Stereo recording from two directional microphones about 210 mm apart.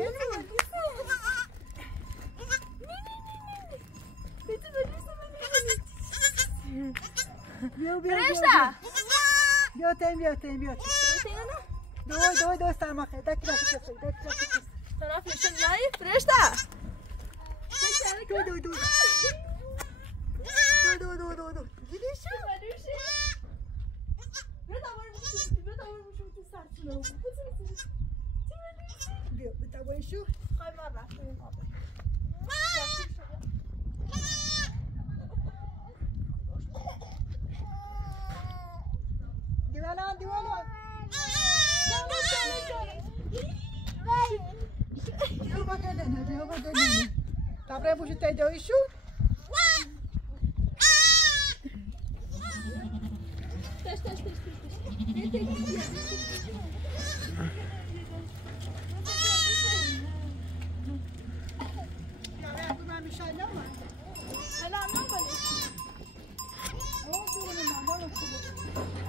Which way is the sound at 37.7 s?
20° left (ahead or behind).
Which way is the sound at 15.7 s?
20° right (ahead or behind).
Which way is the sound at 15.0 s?
25° right (ahead or behind).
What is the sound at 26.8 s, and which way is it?
Speech, 35° right (ahead or behind).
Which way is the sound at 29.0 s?
35° right (ahead or behind).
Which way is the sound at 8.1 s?
10° right (ahead or behind).